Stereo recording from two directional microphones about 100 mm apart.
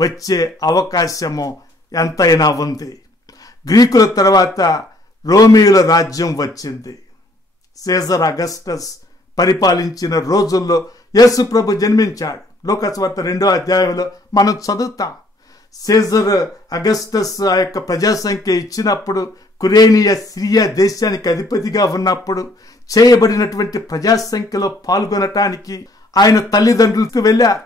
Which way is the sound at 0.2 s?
35° left (ahead or behind).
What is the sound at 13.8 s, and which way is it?
Speech, 35° left (ahead or behind).